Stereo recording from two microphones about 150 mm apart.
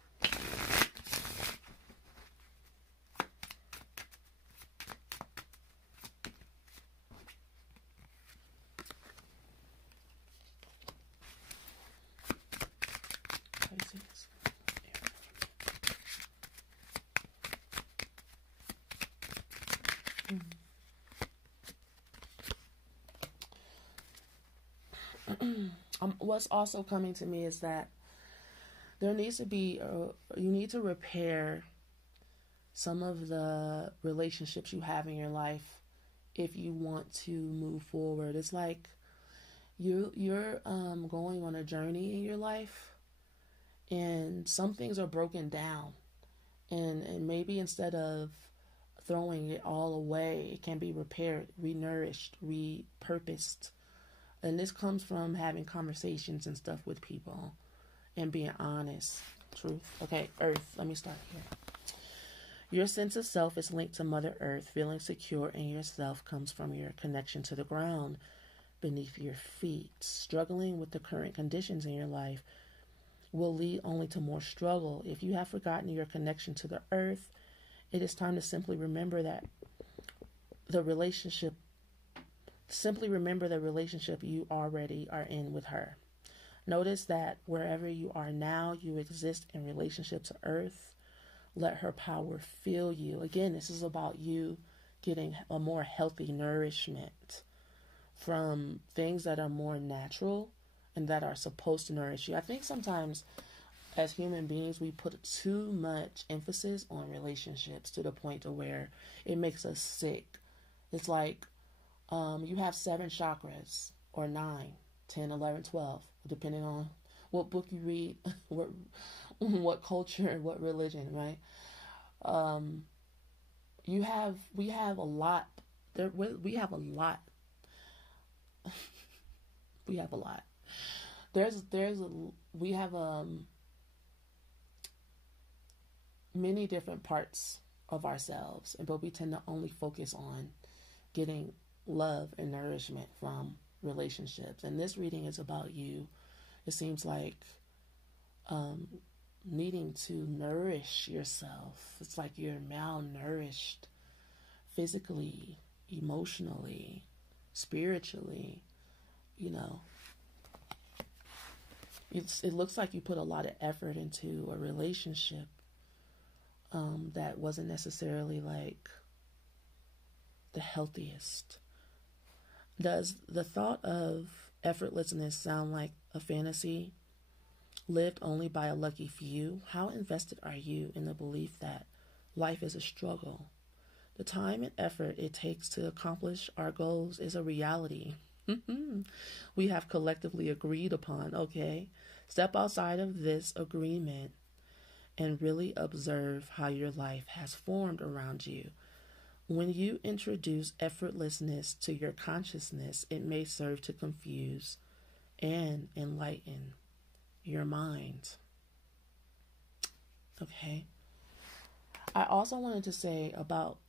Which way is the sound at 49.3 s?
30° right (ahead or behind).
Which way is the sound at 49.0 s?
40° right (ahead or behind).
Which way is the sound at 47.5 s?
25° right (ahead or behind).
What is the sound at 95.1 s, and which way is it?
Speech, 30° right (ahead or behind).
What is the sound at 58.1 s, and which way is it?
Speech, 25° right (ahead or behind).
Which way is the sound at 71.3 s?
30° right (ahead or behind).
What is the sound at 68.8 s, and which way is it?
Speech, 30° right (ahead or behind).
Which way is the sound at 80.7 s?
30° right (ahead or behind).